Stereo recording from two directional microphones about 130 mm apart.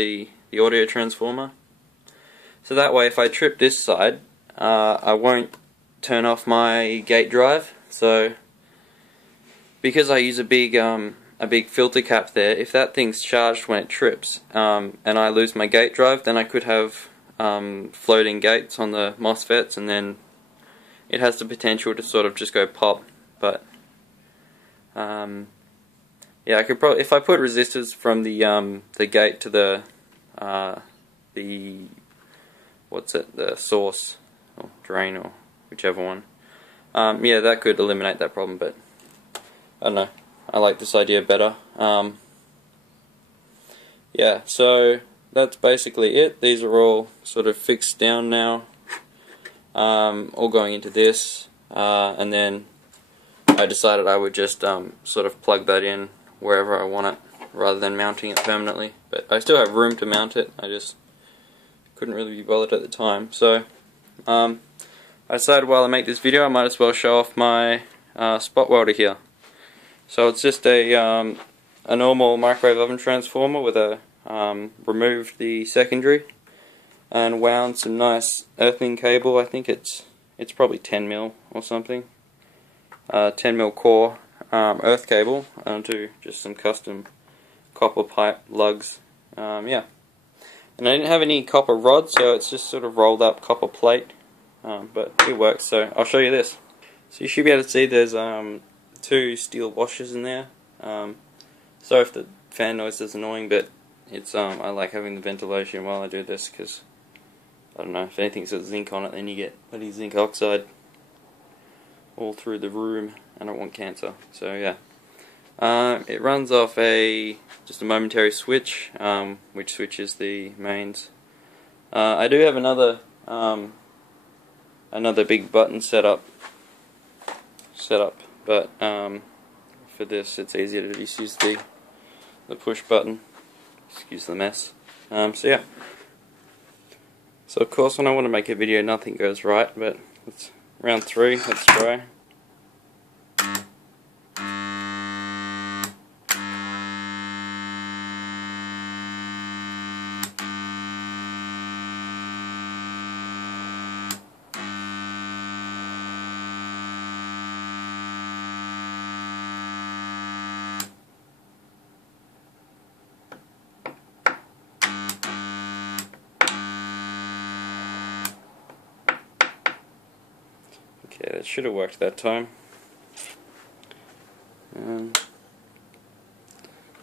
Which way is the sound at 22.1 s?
10° right (ahead or behind).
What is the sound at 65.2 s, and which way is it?
Speech, 20° right (ahead or behind).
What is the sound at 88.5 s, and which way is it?
Speech, 15° right (ahead or behind).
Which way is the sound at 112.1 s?
10° right (ahead or behind).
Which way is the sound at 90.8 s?
5° right (ahead or behind).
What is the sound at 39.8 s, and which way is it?
Speech, 35° right (ahead or behind).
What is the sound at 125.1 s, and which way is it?
Speech, 5° right (ahead or behind).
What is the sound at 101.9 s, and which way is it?
Speech, 5° left (ahead or behind).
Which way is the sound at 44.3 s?
45° right (ahead or behind).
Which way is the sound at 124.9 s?
10° left (ahead or behind).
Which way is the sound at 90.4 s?
25° right (ahead or behind).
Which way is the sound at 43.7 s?
45° right (ahead or behind).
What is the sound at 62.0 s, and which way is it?
Speech, 35° right (ahead or behind).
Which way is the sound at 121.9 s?
Centre (ahead or behind).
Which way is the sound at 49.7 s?
40° right (ahead or behind).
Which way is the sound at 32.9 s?
15° right (ahead or behind).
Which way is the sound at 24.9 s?
15° right (ahead or behind).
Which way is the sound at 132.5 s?
5° right (ahead or behind).